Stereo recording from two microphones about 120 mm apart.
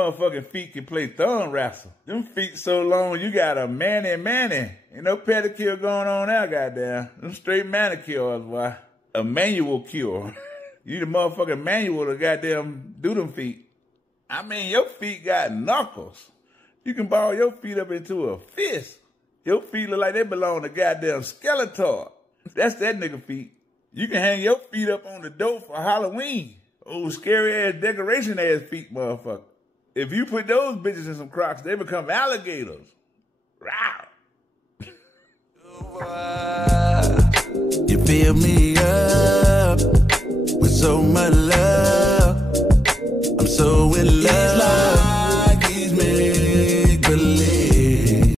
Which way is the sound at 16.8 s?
15° left (ahead or behind).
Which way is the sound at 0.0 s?
15° left (ahead or behind).